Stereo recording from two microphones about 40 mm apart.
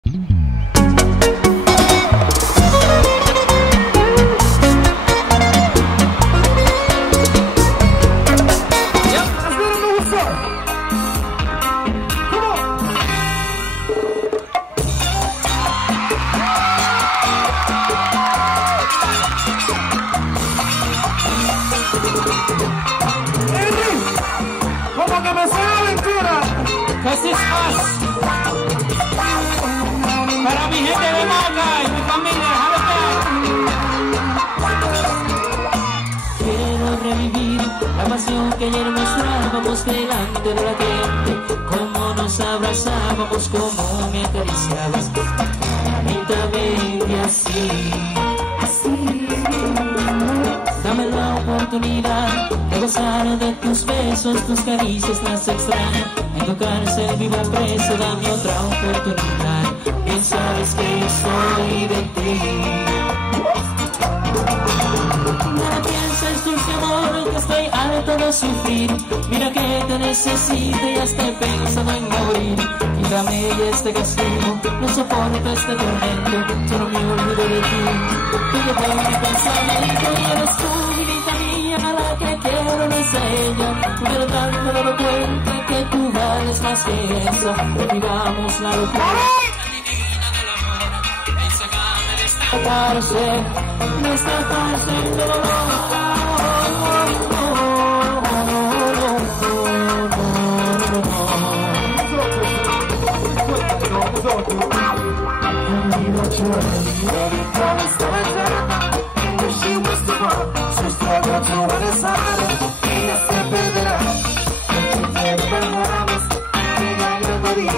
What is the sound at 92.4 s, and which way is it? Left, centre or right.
Music, left.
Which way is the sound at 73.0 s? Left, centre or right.
Left.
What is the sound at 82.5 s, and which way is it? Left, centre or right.
Music, left.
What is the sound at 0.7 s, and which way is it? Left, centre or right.
Music, centre.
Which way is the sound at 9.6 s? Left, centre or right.
Left.